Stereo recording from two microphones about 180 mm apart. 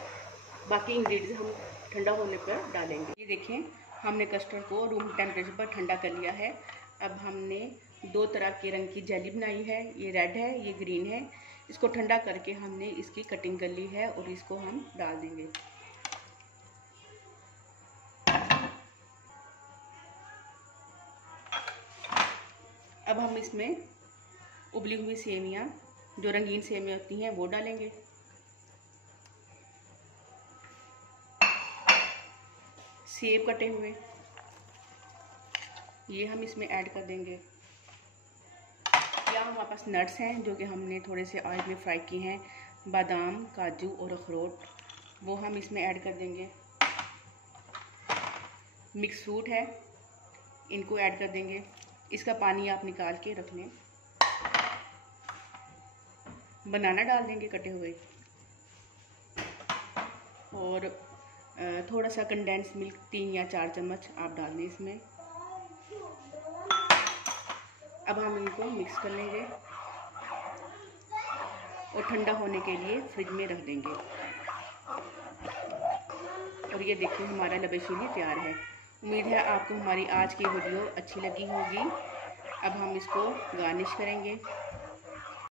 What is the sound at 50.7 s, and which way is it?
A woman's voice, 65° right (ahead or behind).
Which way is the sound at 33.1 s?
65° right (ahead or behind).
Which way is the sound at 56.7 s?
65° right (ahead or behind).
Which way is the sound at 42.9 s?
65° right (ahead or behind).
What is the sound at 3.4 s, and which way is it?
A woman's voice, 70° right (ahead or behind).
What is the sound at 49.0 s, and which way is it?
A woman's voice, 65° right (ahead or behind).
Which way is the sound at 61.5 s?
60° right (ahead or behind).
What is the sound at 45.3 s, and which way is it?
A woman's voice, 65° right (ahead or behind).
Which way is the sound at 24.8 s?
65° right (ahead or behind).